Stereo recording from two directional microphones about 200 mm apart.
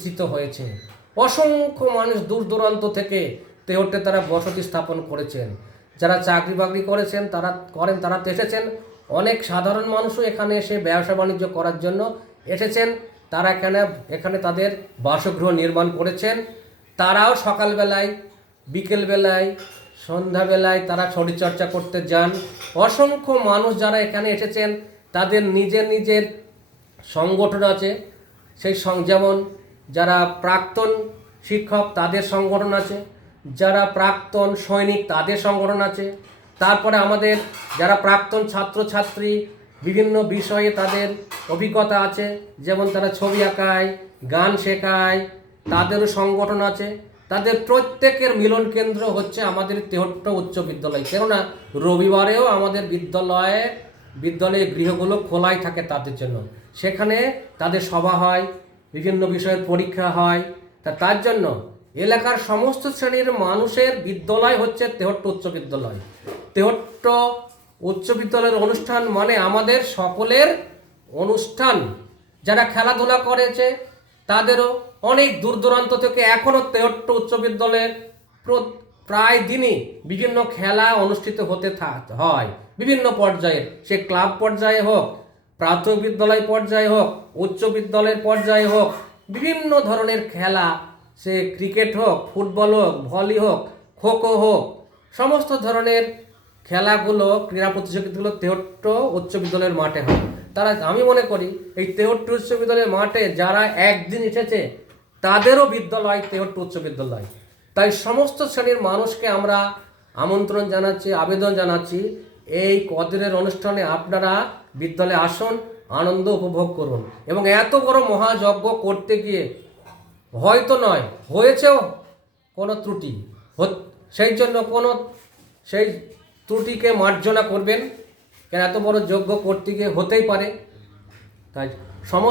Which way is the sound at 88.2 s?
15° right (ahead or behind).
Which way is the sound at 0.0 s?
20° right (ahead or behind).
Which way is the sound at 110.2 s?
20° right (ahead or behind).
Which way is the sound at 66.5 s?
20° right (ahead or behind).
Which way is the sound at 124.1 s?
20° right (ahead or behind).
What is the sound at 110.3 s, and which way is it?
Speech, 15° right (ahead or behind).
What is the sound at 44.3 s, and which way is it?
A man's voice, 15° right (ahead or behind).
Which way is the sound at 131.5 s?
15° right (ahead or behind).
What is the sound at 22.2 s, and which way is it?
Speech, 20° right (ahead or behind).